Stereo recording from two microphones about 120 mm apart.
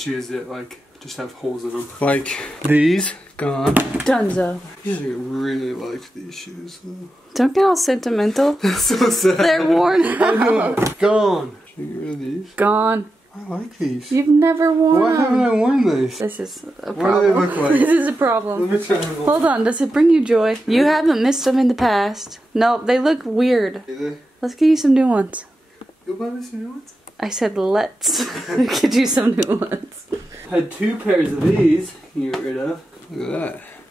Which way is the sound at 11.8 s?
15° left (ahead or behind).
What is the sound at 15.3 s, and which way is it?
Speech, 5° right (ahead or behind).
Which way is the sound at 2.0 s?
10° left (ahead or behind).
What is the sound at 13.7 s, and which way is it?
Speech, centre (ahead or behind).